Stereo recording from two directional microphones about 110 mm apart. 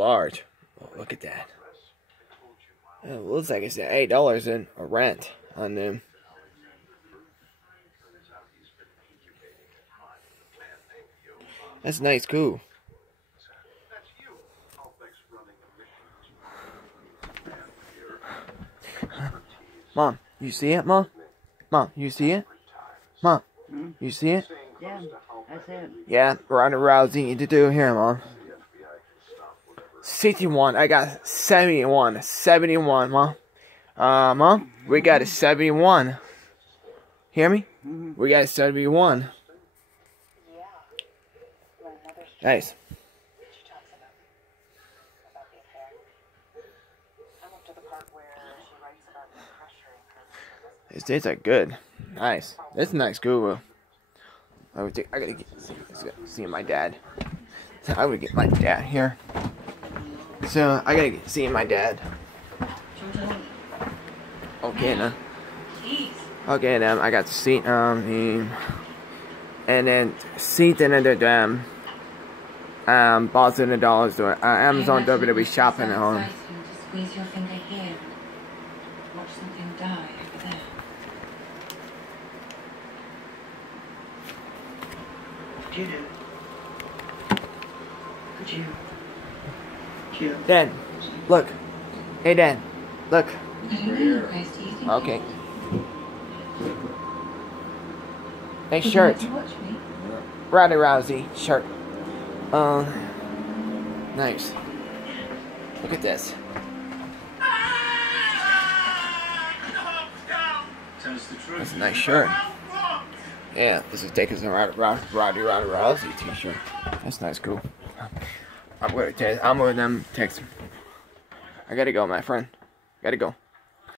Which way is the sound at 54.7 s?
15° right (ahead or behind).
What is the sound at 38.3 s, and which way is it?
Speech, 60° right (ahead or behind).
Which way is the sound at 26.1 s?
25° right (ahead or behind).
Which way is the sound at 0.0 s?
60° right (ahead or behind).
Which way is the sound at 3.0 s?
90° right.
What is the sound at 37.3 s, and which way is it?
Speech, centre (ahead or behind).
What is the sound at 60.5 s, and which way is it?
Speech, centre (ahead or behind).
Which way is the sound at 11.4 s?
90° right.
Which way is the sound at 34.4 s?
10° right (ahead or behind).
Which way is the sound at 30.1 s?
20° right (ahead or behind).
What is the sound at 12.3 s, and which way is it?
Speech, 90° right.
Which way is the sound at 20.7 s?
20° right (ahead or behind).